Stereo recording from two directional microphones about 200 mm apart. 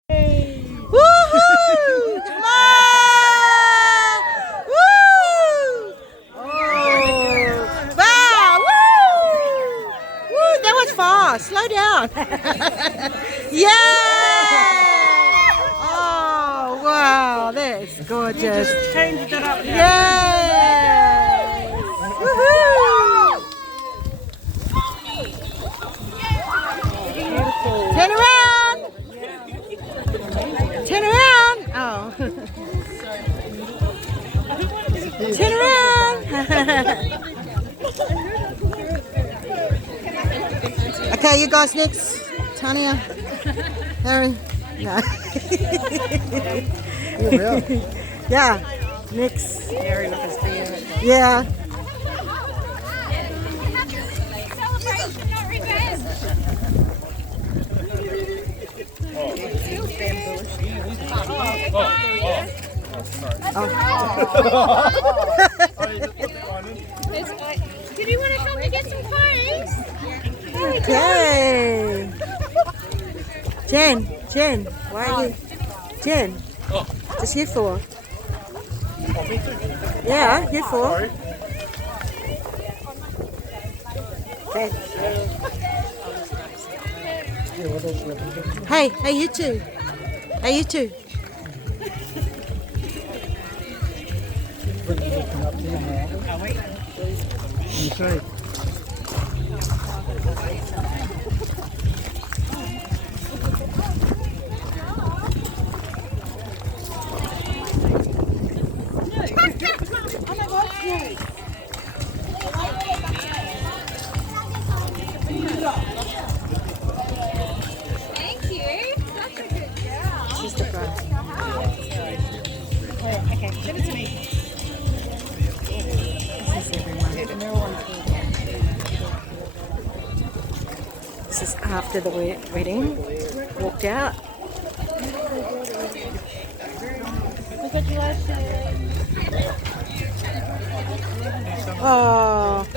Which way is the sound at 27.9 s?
5° right (ahead or behind).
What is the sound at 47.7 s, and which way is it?
Speech, 15° right (ahead or behind).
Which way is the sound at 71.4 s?
15° right (ahead or behind).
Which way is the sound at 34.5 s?
35° right (ahead or behind).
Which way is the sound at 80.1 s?
10° right (ahead or behind).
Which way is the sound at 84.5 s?
10° right (ahead or behind).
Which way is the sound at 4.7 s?
Centre (ahead or behind).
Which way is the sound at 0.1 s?
50° left (ahead or behind).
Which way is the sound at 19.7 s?
5° right (ahead or behind).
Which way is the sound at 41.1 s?
15° right (ahead or behind).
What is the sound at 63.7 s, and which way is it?
Speech, 20° left (ahead or behind).